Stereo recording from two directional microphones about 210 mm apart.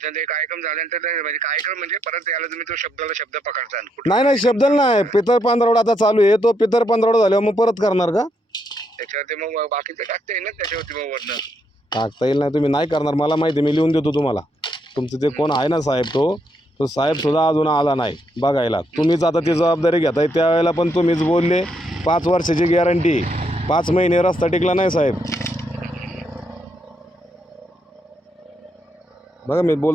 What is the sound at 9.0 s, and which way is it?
A man's voice, 35° right (ahead or behind).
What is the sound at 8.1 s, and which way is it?
Speech, 20° left (ahead or behind).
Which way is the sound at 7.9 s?
35° left (ahead or behind).